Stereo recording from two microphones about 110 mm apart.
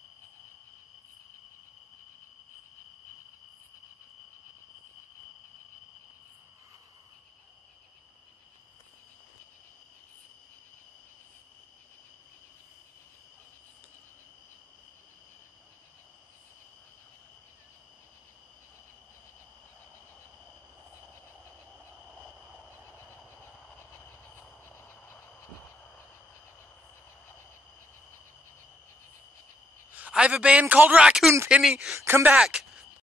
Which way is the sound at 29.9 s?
10° right (ahead or behind).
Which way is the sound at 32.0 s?
25° right (ahead or behind).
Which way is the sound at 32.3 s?
5° right (ahead or behind).